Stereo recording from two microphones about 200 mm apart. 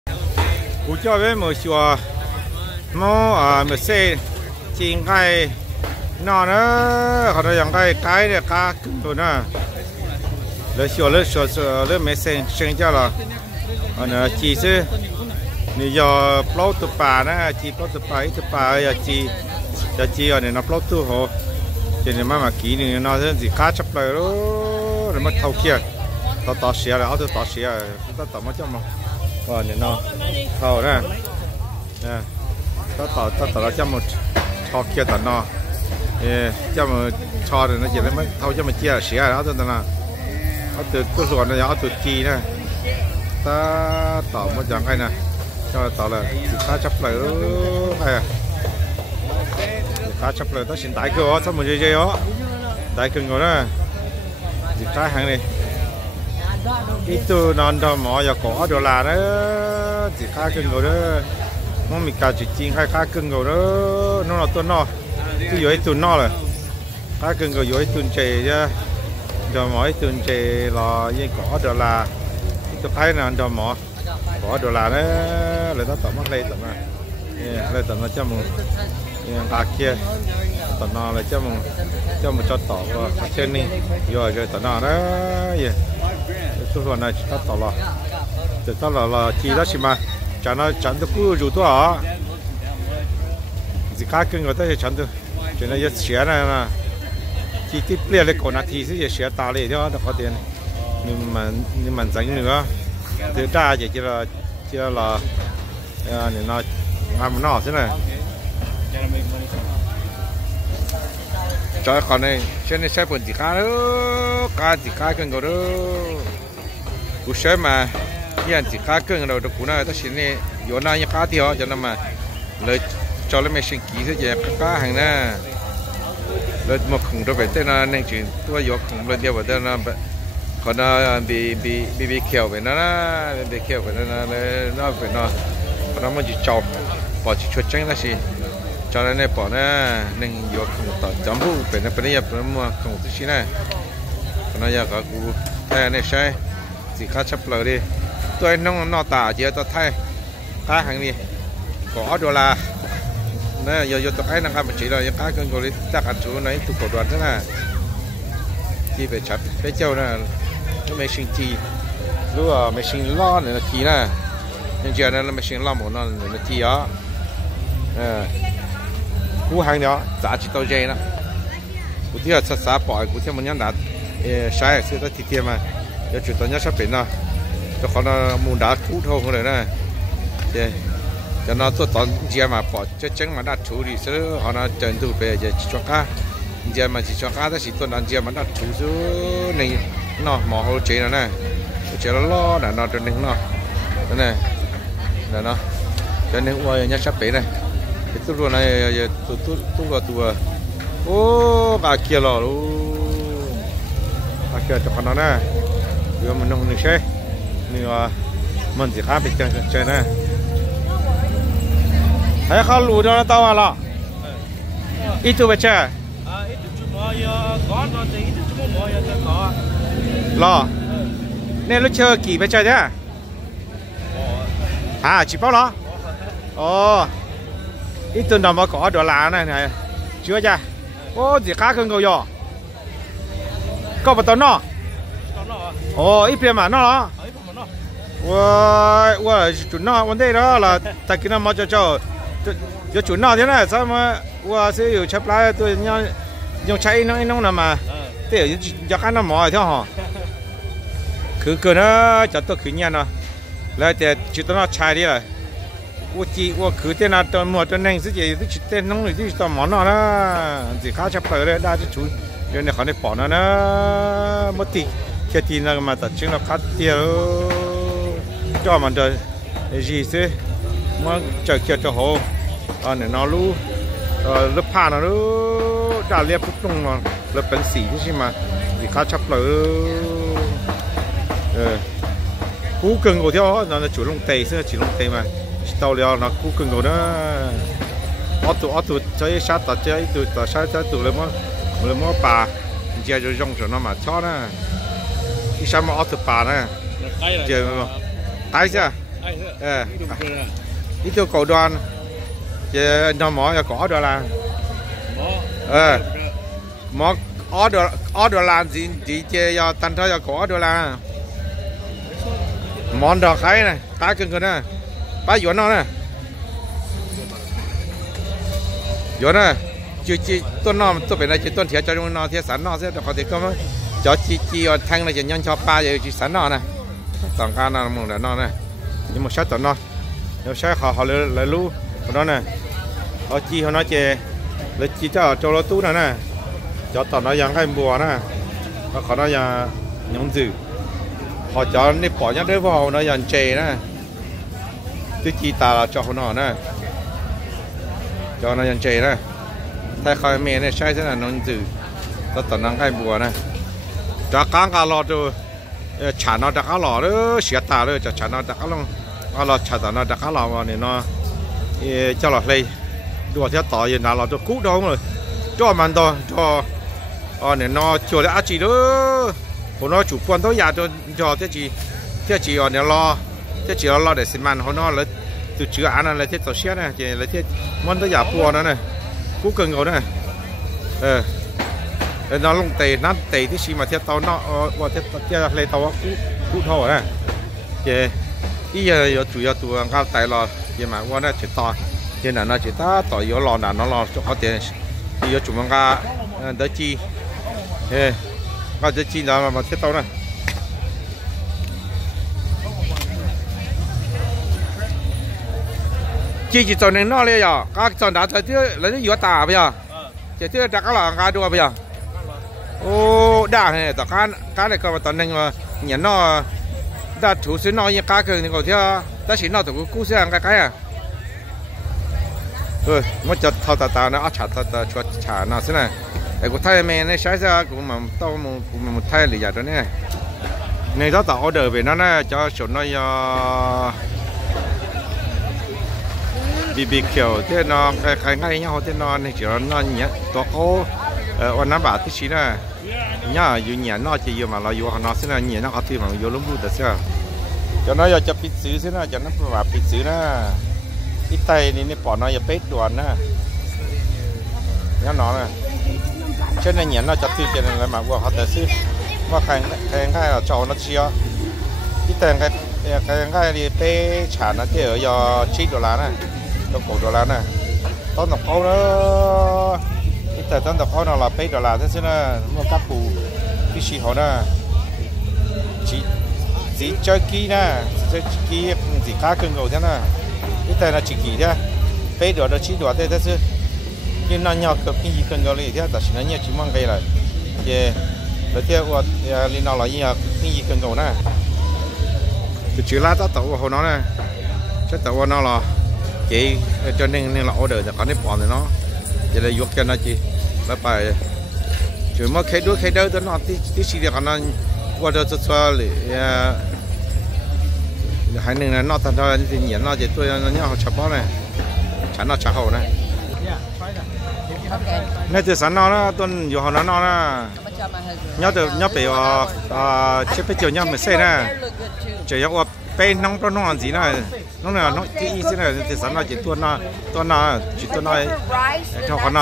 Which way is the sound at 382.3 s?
Centre (ahead or behind).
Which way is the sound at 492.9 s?
Centre (ahead or behind).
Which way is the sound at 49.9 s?
5° right (ahead or behind).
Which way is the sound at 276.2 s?
5° right (ahead or behind).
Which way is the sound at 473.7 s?
Centre (ahead or behind).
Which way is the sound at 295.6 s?
5° left (ahead or behind).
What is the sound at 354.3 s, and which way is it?
Speech, centre (ahead or behind).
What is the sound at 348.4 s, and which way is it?
Speech, 5° left (ahead or behind).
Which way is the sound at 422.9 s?
5° left (ahead or behind).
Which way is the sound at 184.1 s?
5° left (ahead or behind).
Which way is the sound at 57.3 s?
Centre (ahead or behind).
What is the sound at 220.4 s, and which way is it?
Speech, 5° right (ahead or behind).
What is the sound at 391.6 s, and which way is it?
Speech, centre (ahead or behind).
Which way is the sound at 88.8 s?
5° right (ahead or behind).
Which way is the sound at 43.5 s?
Centre (ahead or behind).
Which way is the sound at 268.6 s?
5° right (ahead or behind).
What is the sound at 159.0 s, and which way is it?
Speech, 5° left (ahead or behind).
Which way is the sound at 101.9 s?
Centre (ahead or behind).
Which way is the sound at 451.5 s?
5° right (ahead or behind).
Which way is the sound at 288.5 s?
Centre (ahead or behind).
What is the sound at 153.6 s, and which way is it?
Speech, 5° left (ahead or behind).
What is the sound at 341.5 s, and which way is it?
Speech, centre (ahead or behind).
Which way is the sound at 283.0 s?
5° right (ahead or behind).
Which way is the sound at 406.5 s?
5° left (ahead or behind).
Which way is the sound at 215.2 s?
5° right (ahead or behind).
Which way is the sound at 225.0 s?
Centre (ahead or behind).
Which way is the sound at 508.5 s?
Centre (ahead or behind).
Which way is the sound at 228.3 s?
5° right (ahead or behind).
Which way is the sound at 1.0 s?
Centre (ahead or behind).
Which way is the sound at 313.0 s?
Centre (ahead or behind).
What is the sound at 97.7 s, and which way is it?
Speech, centre (ahead or behind).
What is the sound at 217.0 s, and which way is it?
Vehicle, 5° right (ahead or behind).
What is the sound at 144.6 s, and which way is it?
Speech, 10° left (ahead or behind).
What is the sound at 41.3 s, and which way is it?
Speech, centre (ahead or behind).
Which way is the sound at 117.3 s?
5° left (ahead or behind).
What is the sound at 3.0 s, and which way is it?
Speech, centre (ahead or behind).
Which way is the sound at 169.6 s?
Centre (ahead or behind).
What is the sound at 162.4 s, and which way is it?
A man's voice, centre (ahead or behind).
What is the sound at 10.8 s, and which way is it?
Speech, centre (ahead or behind).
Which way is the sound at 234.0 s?
5° right (ahead or behind).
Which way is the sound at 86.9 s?
5° right (ahead or behind).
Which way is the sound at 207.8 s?
5° right (ahead or behind).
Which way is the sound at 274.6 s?
5° right (ahead or behind).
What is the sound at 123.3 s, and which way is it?
Speech, 5° left (ahead or behind).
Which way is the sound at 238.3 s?
5° right (ahead or behind).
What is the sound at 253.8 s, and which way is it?
Speech, 5° right (ahead or behind).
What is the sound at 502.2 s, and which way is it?
Speech, centre (ahead or behind).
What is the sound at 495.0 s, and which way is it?
Speech, centre (ahead or behind).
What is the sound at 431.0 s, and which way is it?
Speech, centre (ahead or behind).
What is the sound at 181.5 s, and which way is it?
A man's voice, 5° left (ahead or behind).